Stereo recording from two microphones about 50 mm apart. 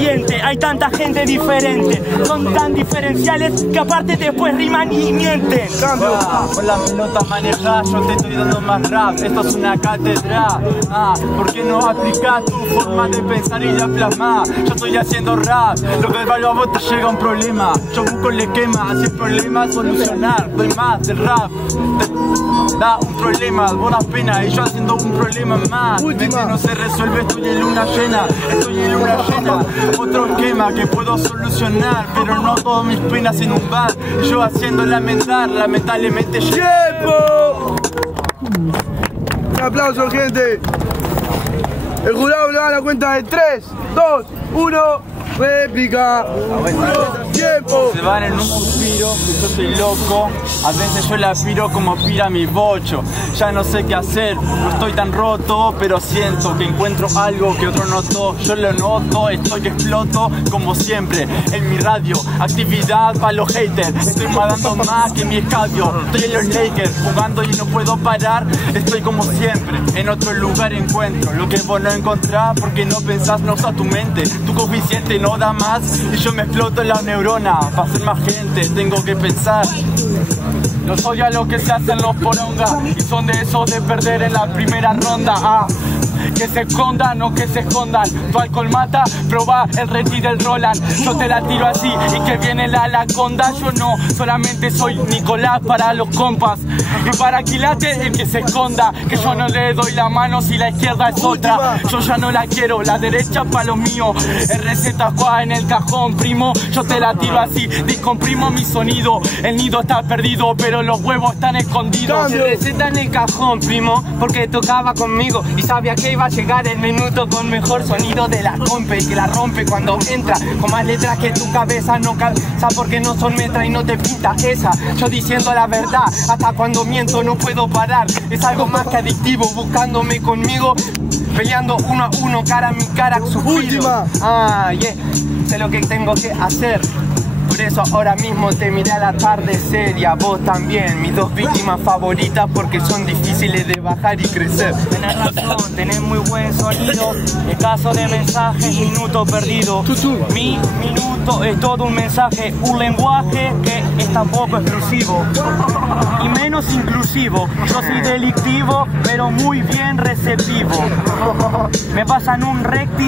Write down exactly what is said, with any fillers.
Hay tanta gente diferente, son tan diferenciales que aparte después riman y mienten. Cambio. Ah, con la pelota manejada, yo te estoy dando más rap. Esto es una cátedra. Ah, ¿por qué no aplicas tu forma de pensar y la plasmas? Yo estoy haciendo rap, lo que valgo a vos te llega un problema. Yo busco el esquema, sin problema solucionar. Doy más del rap. Te da un problema, vos das pena y yo haciendo un problema más. Mi mente no se resuelve, estoy en luna llena, estoy en luna llena. Otro esquema que puedo solucionar, pero no todas mis penas en un bar. Yo haciendo lamentar, lamentablemente ¡tiempo! Un aplauso, gente. El jurado le da la cuenta de tres, dos, uno. Réplica. Tiempo. Se van en un suspiro, yo soy loco. A veces yo la piro como pira mi bocho. Ya no sé qué hacer, no estoy tan roto, pero siento que encuentro algo que otro notó. Yo lo noto, estoy que exploto como siempre. En mi radio, actividad para los haters. Estoy mandando más que mi escabio. Estoy en los Lakers, jugando y no puedo parar. Estoy como siempre, en otro lugar encuentro lo que vos no encontrás, porque no pensás, no usas tu mente. Tu coeficiente no da más y yo me exploto en las neuronas. Para ser más gente tengo que pensar. Los odio a lo que se hacen los porongas y son de esos de perder en la primera ronda. Ah, que se escondan o que se escondan. Tu alcohol mata, probá el Reti del Roland. Yo te la tiro así y que viene la anaconda. Yo no, solamente soy Nicolás para los compas. Y para Quilate el que se esconda, que yo no le doy la mano si la izquierda es otra. Yo ya no la quiero, la derecha pa' lo mío. R Z Juá en el cajón, primo. Yo te la tiro así, descomprimo mi sonido. El nido está perdido, pero los huevos están escondidos. R Z en el cajón, primo, porque tocaba conmigo y sabía que iba a llegar el minuto con mejor sonido de la compa y que la rompe cuando entra, con más letras que tu cabeza no calza, porque no son metras y no te pinta esa. Yo diciendo la verdad, hasta cuando miento no puedo parar. Es algo más que adictivo, buscándome conmigo, peleando uno a uno, cara a mi cara, suspiro. Ah, yeah, sé lo que tengo que hacer. Por eso ahora mismo te miré al atardecer y a vos también, mis dos víctimas favoritas, porque son difíciles de bajar y crecer. Tenés razón, tenés muy buen sonido, escaso de mensajes, minuto perdido. Mi minuto es todo un mensaje, un lenguaje que es tan poco exclusivo y menos inclusivo. Yo soy delictivo, pero muy bien receptivo. Me pasan un recti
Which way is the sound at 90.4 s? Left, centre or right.
Left.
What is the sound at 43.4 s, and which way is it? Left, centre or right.
Speech, left.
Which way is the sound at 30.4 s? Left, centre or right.
Centre.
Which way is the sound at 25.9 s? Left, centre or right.
Left.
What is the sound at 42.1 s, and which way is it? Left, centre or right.
Speech, left.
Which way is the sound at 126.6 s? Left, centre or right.
Centre.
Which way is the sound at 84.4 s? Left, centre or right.
Centre.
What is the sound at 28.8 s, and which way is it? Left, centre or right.
Speech, left.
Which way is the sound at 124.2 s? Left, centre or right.
Centre.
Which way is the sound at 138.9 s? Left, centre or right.
Right.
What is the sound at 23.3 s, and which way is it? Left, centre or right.
Speech, left.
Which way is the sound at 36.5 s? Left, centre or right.
Left.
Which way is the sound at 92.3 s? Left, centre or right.
Centre.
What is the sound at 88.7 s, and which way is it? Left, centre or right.
Speech, centre.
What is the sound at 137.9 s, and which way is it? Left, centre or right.
Speech, centre.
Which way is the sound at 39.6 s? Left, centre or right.
Left.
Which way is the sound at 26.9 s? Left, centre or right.
Centre.